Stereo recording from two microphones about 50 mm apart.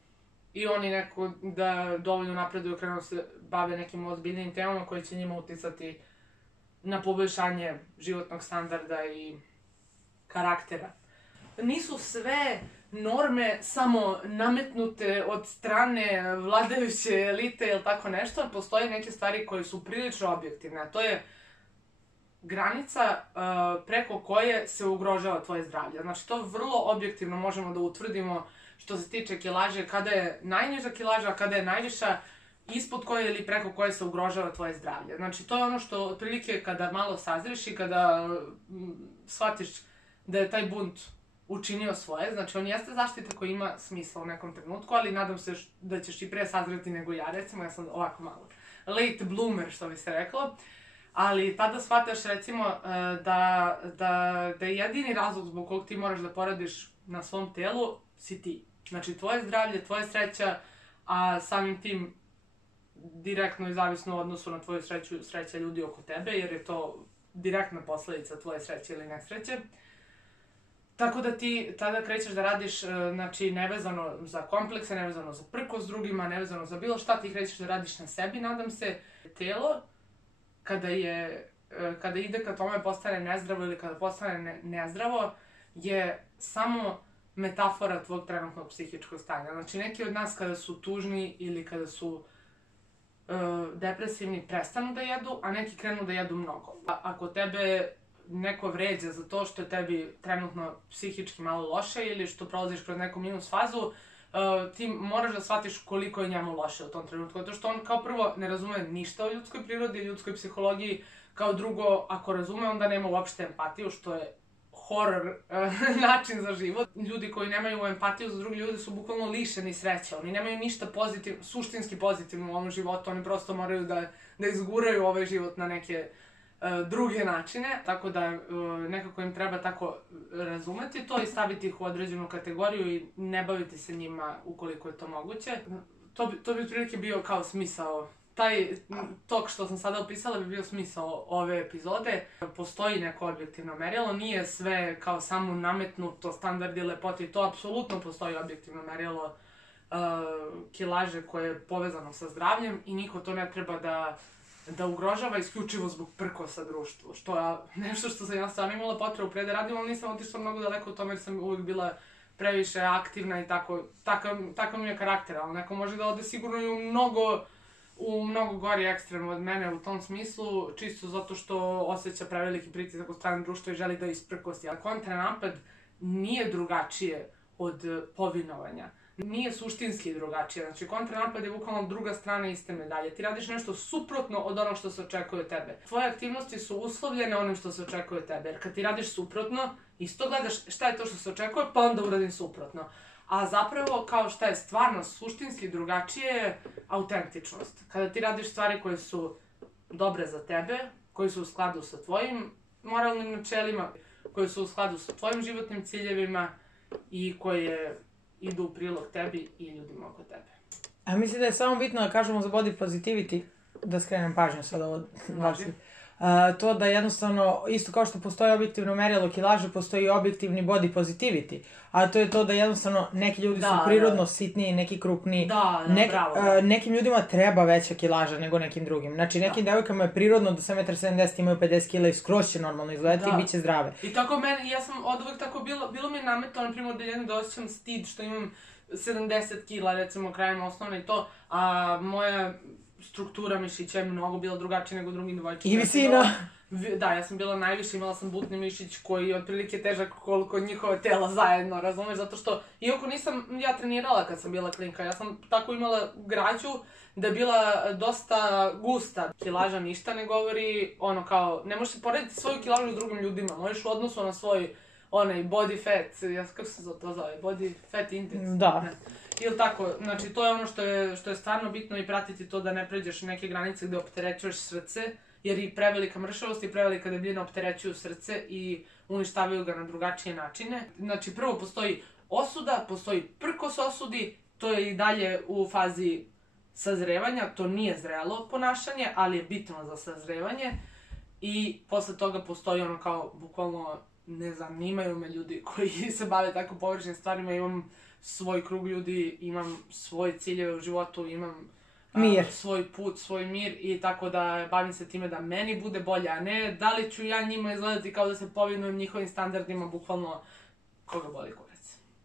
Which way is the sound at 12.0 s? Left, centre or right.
Left.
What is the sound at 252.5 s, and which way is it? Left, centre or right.
A man's voice, centre.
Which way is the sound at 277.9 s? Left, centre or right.
Centre.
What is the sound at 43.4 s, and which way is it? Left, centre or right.
Speech, centre.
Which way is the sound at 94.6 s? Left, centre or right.
Centre.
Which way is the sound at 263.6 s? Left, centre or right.
Left.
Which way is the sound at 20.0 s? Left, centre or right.
Left.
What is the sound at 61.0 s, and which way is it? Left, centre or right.
Speech, centre.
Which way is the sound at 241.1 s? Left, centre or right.
Left.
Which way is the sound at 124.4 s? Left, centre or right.
Left.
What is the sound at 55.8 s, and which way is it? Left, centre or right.
Mantra, centre.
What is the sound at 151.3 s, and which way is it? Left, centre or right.
Speech, centre.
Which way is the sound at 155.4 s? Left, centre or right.
Centre.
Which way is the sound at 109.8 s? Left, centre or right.
Centre.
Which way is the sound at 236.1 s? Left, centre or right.
Centre.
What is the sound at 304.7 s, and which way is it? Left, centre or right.
Speech, centre.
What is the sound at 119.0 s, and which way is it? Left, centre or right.
Speech, left.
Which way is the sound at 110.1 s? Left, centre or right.
Left.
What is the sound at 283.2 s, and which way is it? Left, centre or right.
Speech, centre.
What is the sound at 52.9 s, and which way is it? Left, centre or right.
Mantra, centre.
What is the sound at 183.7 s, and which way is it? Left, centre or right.
Speech, left.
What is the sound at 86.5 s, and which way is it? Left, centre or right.
Speech, left.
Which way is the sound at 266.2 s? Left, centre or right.
Centre.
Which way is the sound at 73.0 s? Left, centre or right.
Centre.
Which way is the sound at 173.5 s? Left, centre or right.
Centre.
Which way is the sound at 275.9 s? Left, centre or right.
Centre.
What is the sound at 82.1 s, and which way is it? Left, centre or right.
Speech, centre.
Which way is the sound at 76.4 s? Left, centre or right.
Left.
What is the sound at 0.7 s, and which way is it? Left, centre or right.
Speech, left.